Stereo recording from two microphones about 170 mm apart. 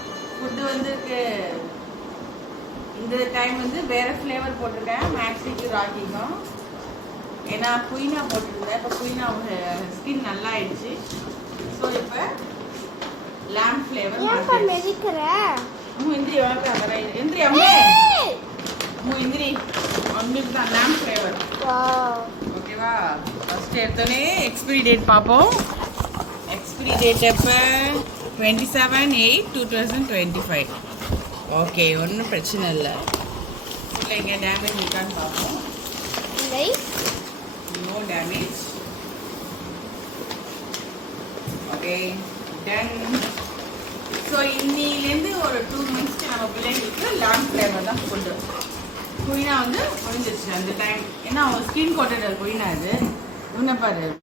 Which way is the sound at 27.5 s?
40° right (ahead or behind).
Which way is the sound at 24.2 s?
80° right.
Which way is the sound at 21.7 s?
20° right (ahead or behind).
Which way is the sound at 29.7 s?
55° right (ahead or behind).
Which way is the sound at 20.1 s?
Centre (ahead or behind).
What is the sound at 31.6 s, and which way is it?
Speech, 80° right.